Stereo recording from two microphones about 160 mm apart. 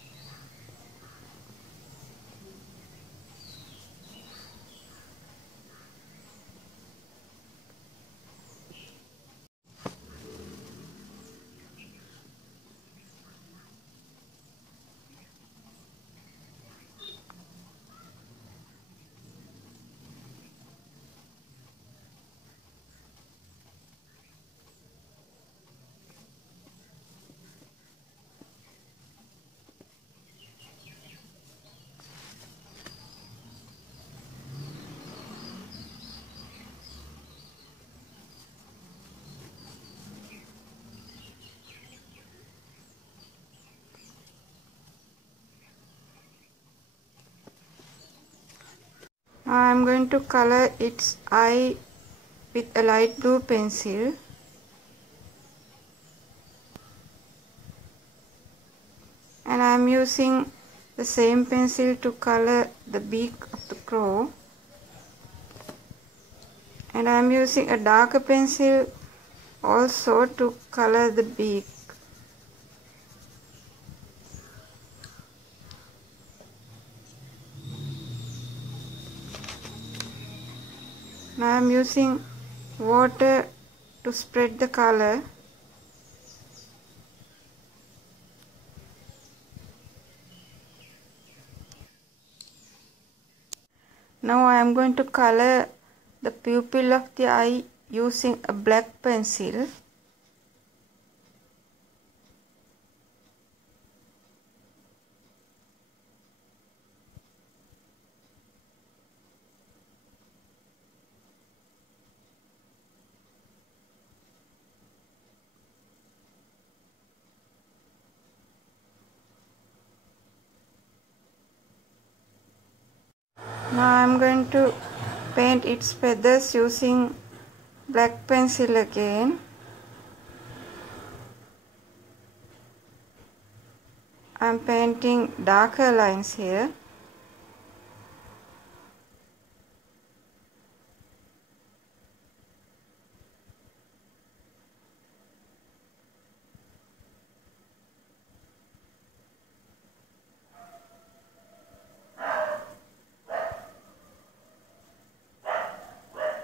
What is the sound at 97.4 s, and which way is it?
A woman's voice, 50° right (ahead or behind).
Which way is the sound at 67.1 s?
15° right (ahead or behind).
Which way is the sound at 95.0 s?
10° right (ahead or behind).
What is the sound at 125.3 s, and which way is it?
A woman's voice, 15° right (ahead or behind).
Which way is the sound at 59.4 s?
15° right (ahead or behind).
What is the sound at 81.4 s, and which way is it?
Speech, 15° right (ahead or behind).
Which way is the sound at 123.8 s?
15° right (ahead or behind).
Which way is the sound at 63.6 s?
15° right (ahead or behind).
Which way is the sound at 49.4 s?
15° right (ahead or behind).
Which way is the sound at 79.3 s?
Centre (ahead or behind).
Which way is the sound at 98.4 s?
10° right (ahead or behind).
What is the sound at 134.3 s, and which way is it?
A woman's voice, 15° right (ahead or behind).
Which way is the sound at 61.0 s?
15° right (ahead or behind).